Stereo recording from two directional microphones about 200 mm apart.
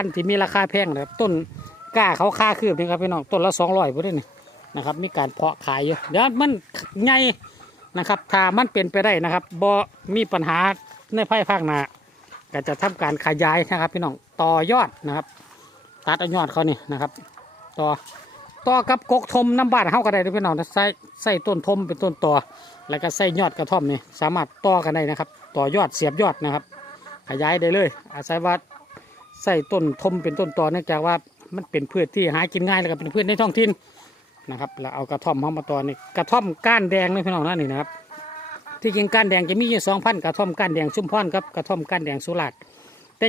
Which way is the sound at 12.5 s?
10° left (ahead or behind).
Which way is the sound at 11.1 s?
10° right (ahead or behind).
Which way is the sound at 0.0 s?
10° left (ahead or behind).